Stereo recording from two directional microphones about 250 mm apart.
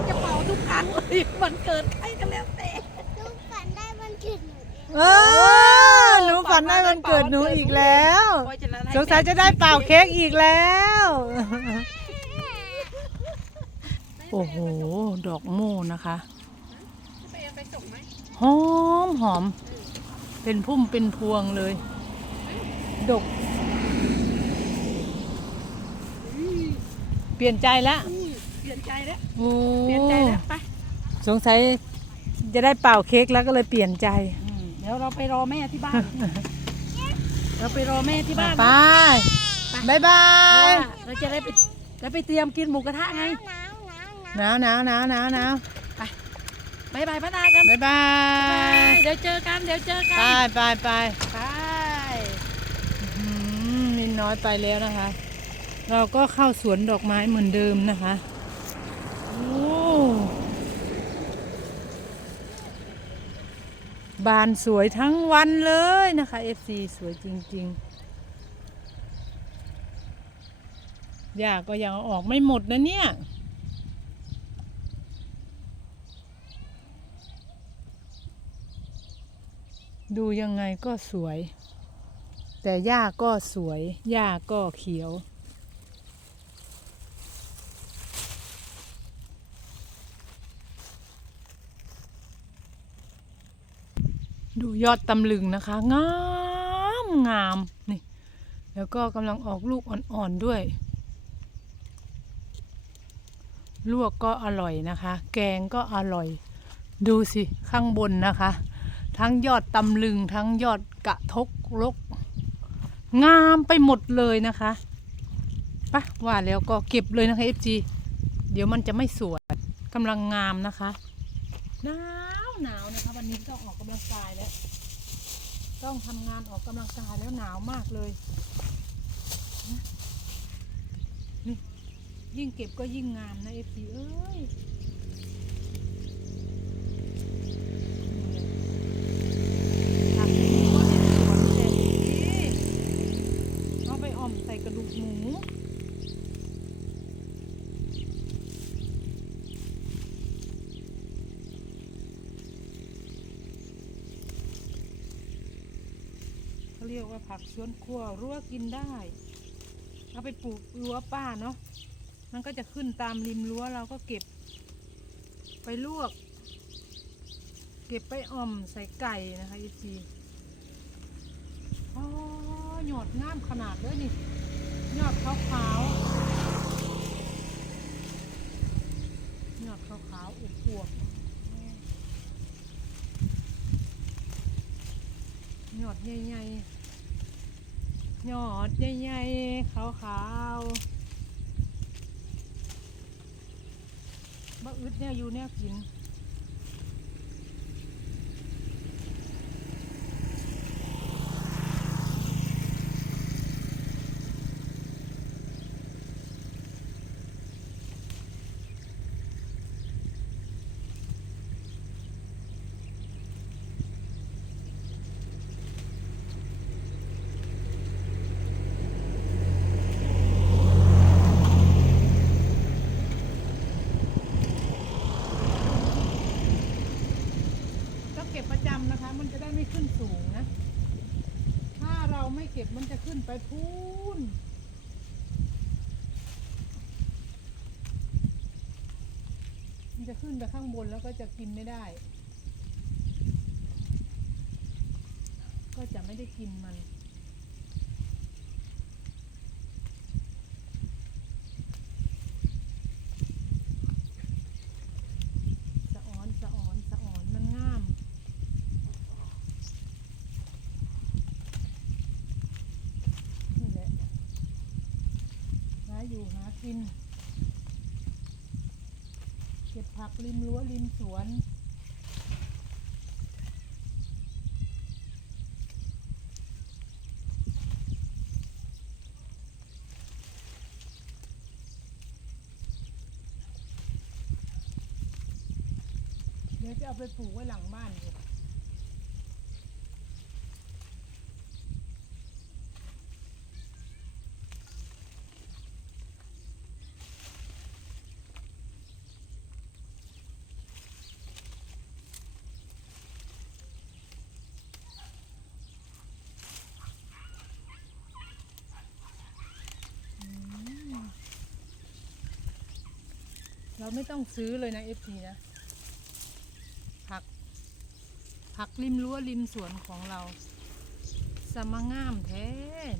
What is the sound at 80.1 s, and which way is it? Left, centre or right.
Speech, centre.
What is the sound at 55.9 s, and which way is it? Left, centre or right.
Speech, right.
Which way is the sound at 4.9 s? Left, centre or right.
Centre.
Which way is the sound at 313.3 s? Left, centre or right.
Centre.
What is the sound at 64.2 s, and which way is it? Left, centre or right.
Speech, centre.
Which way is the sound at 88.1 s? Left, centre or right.
Centre.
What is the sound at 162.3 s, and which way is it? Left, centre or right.
Speech, centre.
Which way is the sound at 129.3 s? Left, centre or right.
Centre.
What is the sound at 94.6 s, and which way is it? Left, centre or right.
Speech, centre.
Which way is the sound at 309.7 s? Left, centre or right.
Centre.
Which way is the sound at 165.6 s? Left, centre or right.
Centre.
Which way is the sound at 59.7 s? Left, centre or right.
Right.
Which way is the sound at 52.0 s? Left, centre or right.
Left.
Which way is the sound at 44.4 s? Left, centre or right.
Centre.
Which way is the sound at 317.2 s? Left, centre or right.
Centre.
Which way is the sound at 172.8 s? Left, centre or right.
Centre.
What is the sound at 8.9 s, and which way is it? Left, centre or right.
Speech, centre.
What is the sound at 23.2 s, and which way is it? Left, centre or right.
Vehicle, right.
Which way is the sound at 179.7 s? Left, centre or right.
Centre.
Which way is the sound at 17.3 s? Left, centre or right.
Right.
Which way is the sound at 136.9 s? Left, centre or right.
Left.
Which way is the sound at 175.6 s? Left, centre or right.
Left.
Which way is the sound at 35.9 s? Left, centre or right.
Centre.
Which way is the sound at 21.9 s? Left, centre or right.
Right.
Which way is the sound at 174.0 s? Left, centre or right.
Left.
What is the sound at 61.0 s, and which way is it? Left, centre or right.
Vehicle, right.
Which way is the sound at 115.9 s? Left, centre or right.
Centre.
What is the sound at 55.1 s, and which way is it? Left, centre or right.
Vehicle, left.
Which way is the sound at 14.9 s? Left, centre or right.
Centre.